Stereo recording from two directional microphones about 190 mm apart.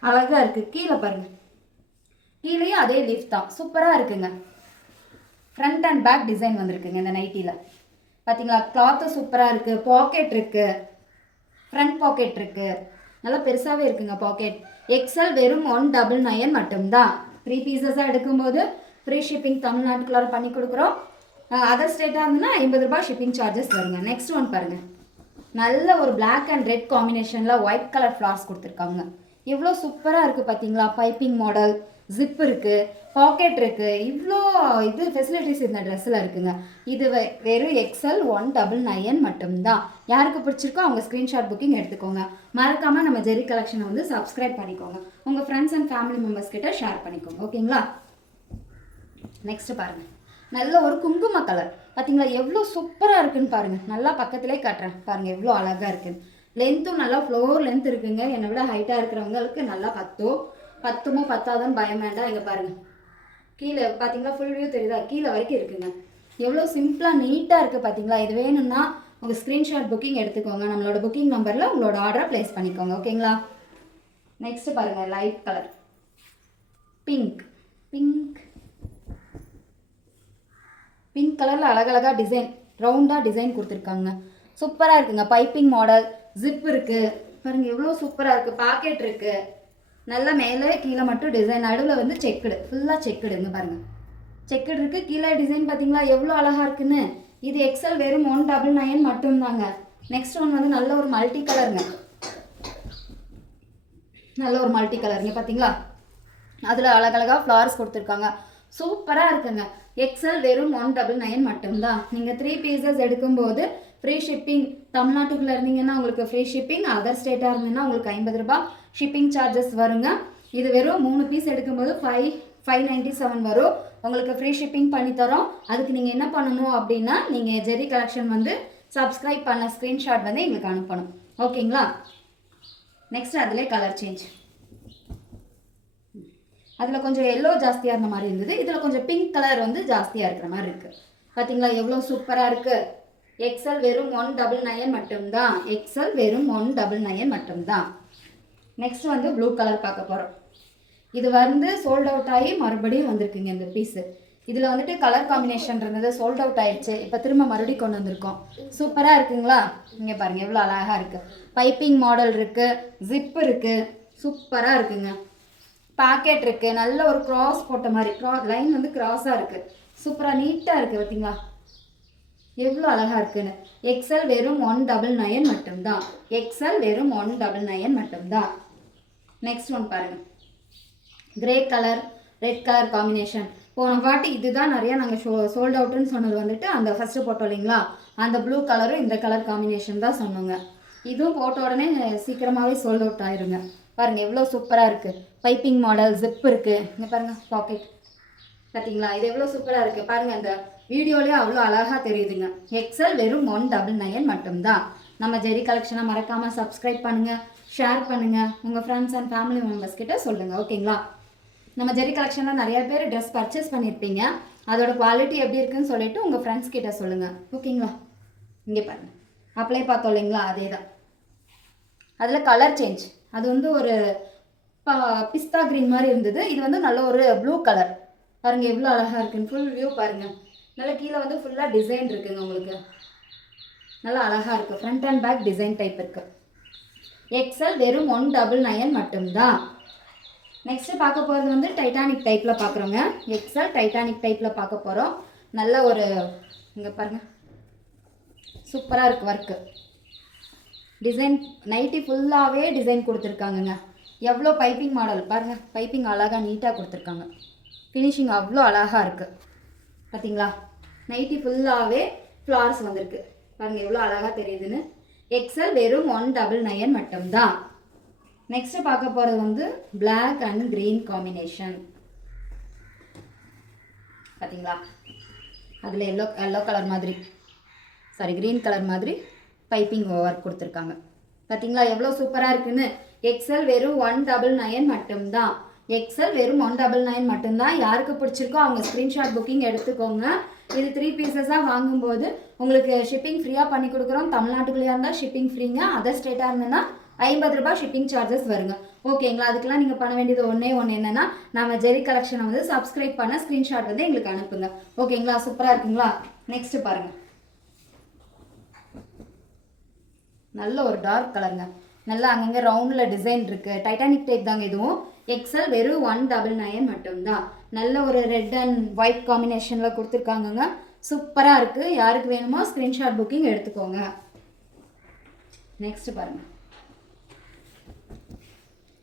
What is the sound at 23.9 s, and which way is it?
Speech, 15° right (ahead or behind).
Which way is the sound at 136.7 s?
15° right (ahead or behind).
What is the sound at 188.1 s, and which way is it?
A woman's voice, 15° right (ahead or behind).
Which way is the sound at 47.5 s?
20° right (ahead or behind).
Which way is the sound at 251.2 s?
20° right (ahead or behind).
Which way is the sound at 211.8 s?
15° right (ahead or behind).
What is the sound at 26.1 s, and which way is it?
A woman's voice, 20° right (ahead or behind).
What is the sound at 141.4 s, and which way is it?
A woman's voice, 20° right (ahead or behind).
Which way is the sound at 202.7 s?
15° right (ahead or behind).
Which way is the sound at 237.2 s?
20° right (ahead or behind).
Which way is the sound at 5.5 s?
15° right (ahead or behind).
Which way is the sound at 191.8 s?
20° right (ahead or behind).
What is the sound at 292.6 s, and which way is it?
A woman's voice, 20° right (ahead or behind).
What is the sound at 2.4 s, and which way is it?
A woman's voice, 20° right (ahead or behind).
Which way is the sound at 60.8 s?
15° right (ahead or behind).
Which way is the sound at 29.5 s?
20° right (ahead or behind).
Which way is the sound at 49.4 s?
15° right (ahead or behind).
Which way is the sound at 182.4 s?
15° right (ahead or behind).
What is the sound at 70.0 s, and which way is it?
A woman's voice, 15° right (ahead or behind).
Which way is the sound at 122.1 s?
15° right (ahead or behind).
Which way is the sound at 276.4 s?
20° right (ahead or behind).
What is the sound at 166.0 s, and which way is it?
A woman's voice, 15° right (ahead or behind).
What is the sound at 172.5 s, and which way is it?
A woman's voice, 20° right (ahead or behind).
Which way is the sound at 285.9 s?
20° right (ahead or behind).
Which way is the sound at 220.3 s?
20° right (ahead or behind).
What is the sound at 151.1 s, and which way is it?
A woman's voice, 15° right (ahead or behind).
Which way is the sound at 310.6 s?
20° right (ahead or behind).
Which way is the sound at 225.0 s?
15° right (ahead or behind).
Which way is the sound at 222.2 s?
20° right (ahead or behind).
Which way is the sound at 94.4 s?
20° right (ahead or behind).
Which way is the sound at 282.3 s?
15° right (ahead or behind).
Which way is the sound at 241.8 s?
15° right (ahead or behind).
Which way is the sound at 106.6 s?
20° right (ahead or behind).